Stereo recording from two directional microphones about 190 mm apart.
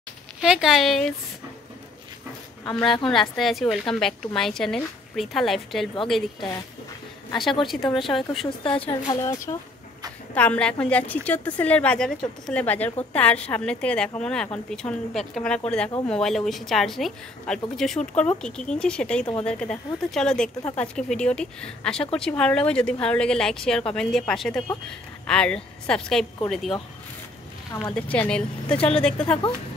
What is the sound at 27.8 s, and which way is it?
A woman's voice, 5° left (ahead or behind).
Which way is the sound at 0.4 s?
5° right (ahead or behind).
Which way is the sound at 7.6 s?
Centre (ahead or behind).